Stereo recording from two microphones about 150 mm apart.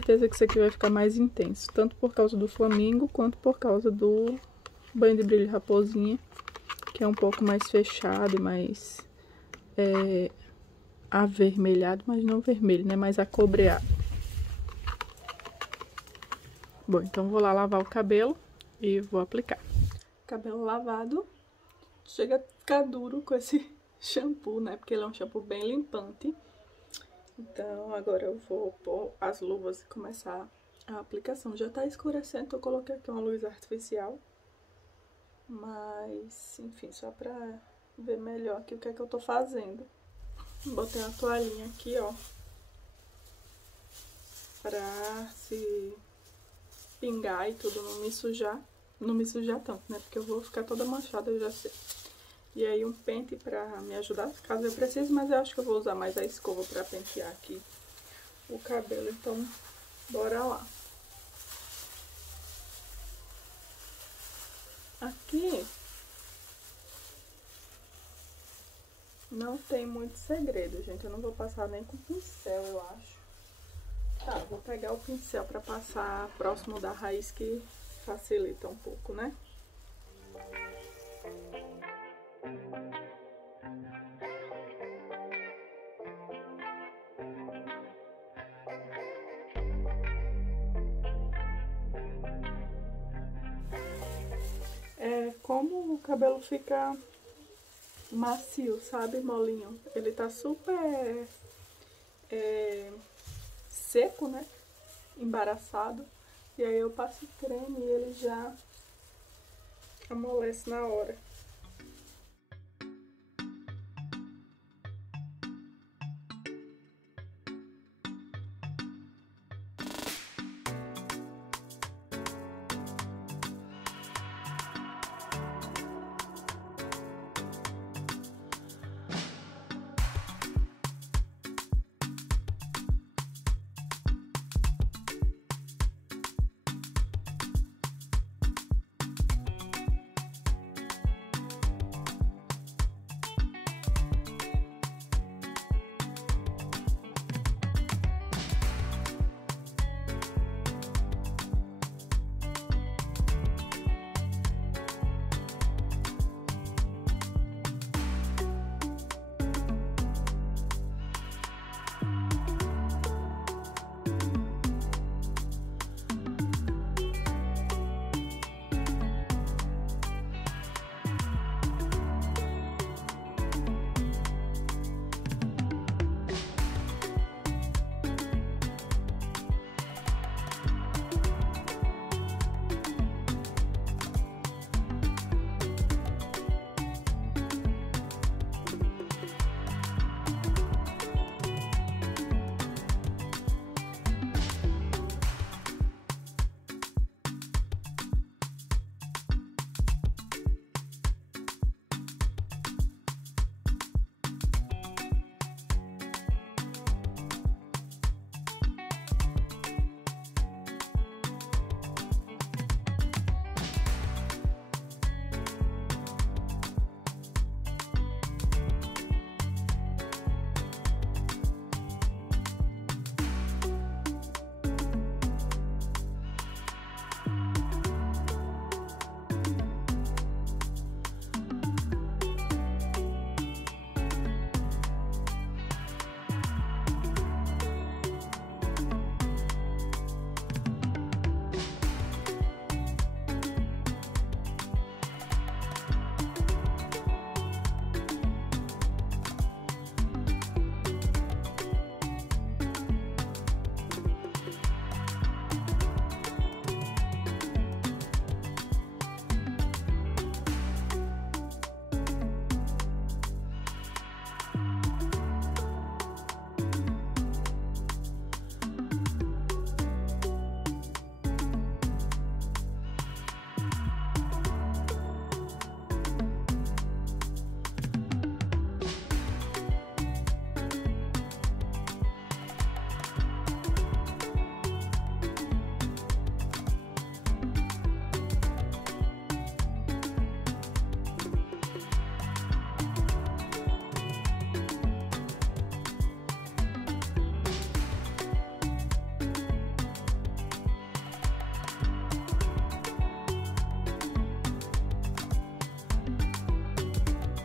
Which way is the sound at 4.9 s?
25° left (ahead or behind).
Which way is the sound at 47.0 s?
5° left (ahead or behind).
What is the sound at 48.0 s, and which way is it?
Speech, centre (ahead or behind).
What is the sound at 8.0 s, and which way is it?
Speech, 15° left (ahead or behind).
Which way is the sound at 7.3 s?
25° left (ahead or behind).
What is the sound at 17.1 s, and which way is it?
Speech, 5° left (ahead or behind).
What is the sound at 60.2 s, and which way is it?
Speech, 10° left (ahead or behind).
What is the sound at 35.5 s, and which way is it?
Speech, centre (ahead or behind).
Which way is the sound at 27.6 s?
5° left (ahead or behind).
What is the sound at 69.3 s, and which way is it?
Speech, 15° left (ahead or behind).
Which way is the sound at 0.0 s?
30° left (ahead or behind).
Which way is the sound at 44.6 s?
Centre (ahead or behind).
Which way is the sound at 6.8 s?
25° left (ahead or behind).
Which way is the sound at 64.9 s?
10° left (ahead or behind).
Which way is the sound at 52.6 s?
5° left (ahead or behind).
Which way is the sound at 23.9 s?
Centre (ahead or behind).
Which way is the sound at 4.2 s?
30° left (ahead or behind).